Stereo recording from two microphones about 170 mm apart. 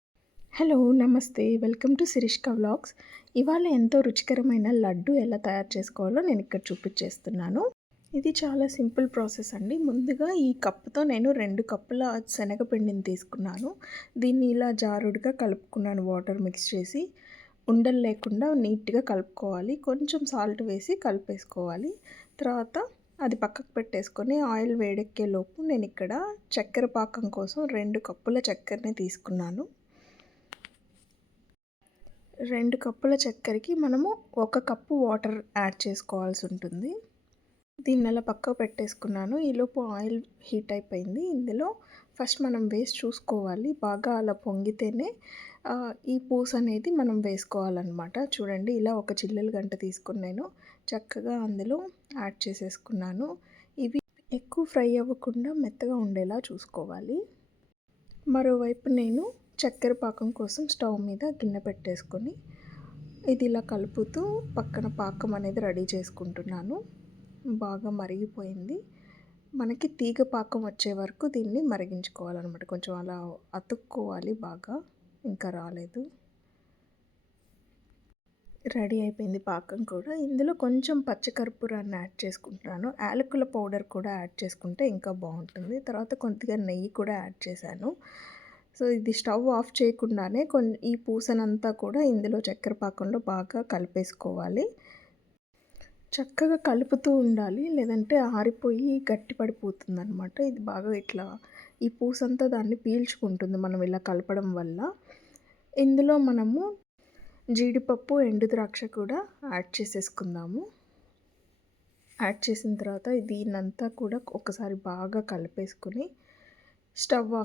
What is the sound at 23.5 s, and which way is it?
A woman's voice, 5° left (ahead or behind).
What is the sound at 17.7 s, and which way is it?
A woman's voice, 5° left (ahead or behind).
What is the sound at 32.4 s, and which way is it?
A woman's voice, 10° left (ahead or behind).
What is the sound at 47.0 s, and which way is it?
A woman's voice, 5° left (ahead or behind).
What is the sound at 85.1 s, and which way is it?
Speech, 5° left (ahead or behind).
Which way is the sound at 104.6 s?
25° left (ahead or behind).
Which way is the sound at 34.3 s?
10° left (ahead or behind).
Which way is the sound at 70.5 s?
5° left (ahead or behind).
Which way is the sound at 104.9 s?
10° left (ahead or behind).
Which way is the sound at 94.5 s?
20° left (ahead or behind).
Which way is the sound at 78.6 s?
15° left (ahead or behind).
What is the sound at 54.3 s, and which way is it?
Speech, 10° left (ahead or behind).